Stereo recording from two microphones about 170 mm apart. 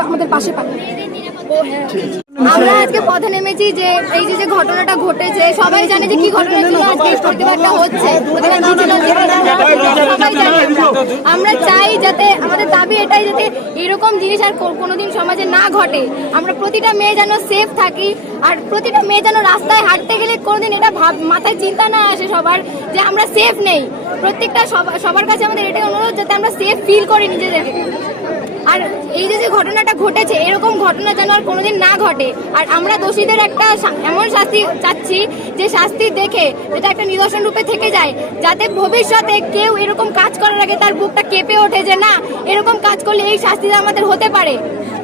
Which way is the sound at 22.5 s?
35° right (ahead or behind).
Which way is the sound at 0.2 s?
25° right (ahead or behind).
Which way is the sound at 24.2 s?
30° right (ahead or behind).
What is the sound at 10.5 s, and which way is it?
Speech, 40° right (ahead or behind).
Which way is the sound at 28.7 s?
35° right (ahead or behind).